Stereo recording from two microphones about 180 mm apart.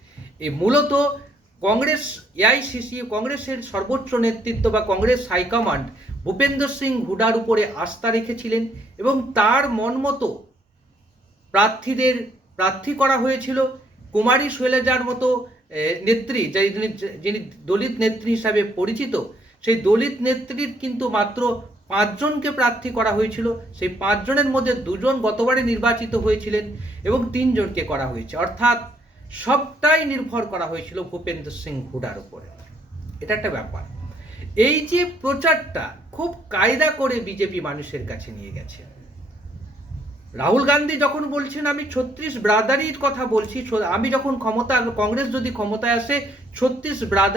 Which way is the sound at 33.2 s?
10° right (ahead or behind).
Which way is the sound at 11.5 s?
5° right (ahead or behind).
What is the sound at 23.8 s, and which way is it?
A man's voice, 5° right (ahead or behind).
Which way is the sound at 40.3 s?
10° right (ahead or behind).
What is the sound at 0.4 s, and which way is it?
Speech, 5° right (ahead or behind).